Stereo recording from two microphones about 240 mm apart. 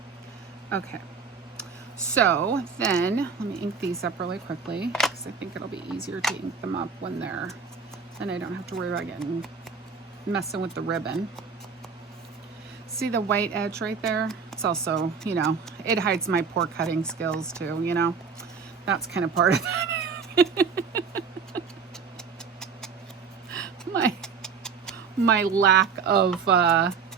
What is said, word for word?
Okay, so then let me ink these up really quickly because I think it'll be easier to ink them up when they're, then I don't have to worry about getting, messing with the ribbon. See the white edge right there? It's also, you know, it hides my poor cutting skills too, you know? That's kind of part of it. my, my lack of, uh,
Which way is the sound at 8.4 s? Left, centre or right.
Right.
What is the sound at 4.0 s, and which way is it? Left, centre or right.
Speech, right.